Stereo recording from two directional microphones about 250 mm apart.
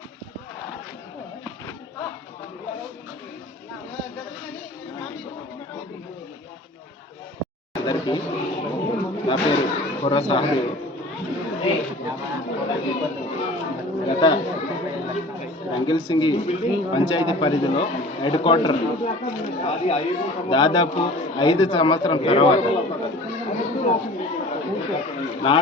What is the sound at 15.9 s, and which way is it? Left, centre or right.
Speech, centre.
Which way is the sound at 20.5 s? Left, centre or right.
Centre.